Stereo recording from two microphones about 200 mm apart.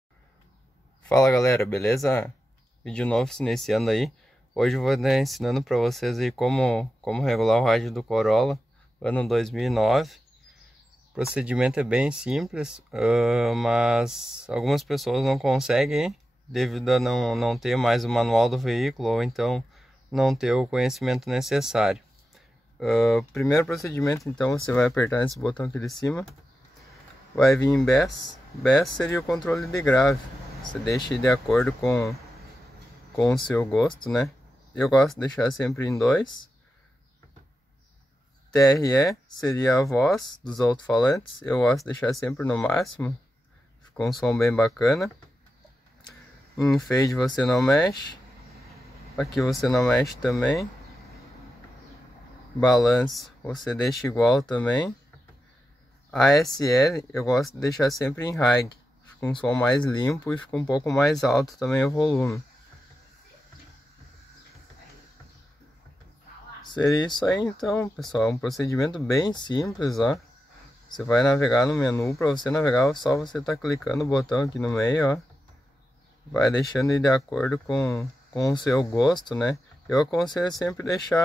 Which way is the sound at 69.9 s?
Centre (ahead or behind).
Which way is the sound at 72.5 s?
5° left (ahead or behind).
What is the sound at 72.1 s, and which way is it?
Speech, 15° left (ahead or behind).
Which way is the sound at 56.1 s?
Centre (ahead or behind).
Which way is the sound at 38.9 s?
15° left (ahead or behind).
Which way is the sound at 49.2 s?
Centre (ahead or behind).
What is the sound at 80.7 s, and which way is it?
Speech, 15° left (ahead or behind).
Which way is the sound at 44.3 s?
15° left (ahead or behind).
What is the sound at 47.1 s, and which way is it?
Speech, centre (ahead or behind).